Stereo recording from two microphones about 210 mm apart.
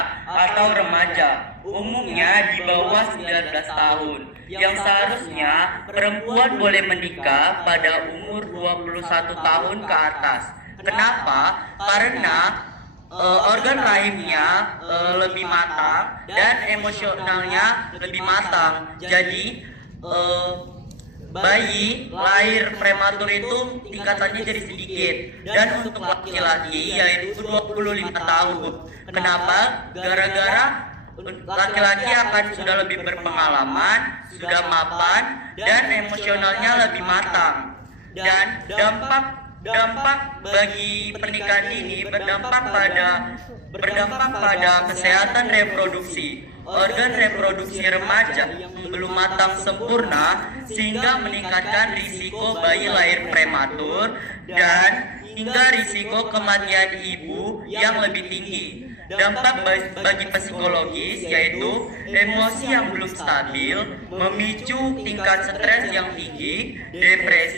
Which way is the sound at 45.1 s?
55° right (ahead or behind).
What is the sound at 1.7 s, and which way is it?
A man's voice, 45° right (ahead or behind).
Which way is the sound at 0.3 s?
45° right (ahead or behind).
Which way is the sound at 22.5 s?
55° right (ahead or behind).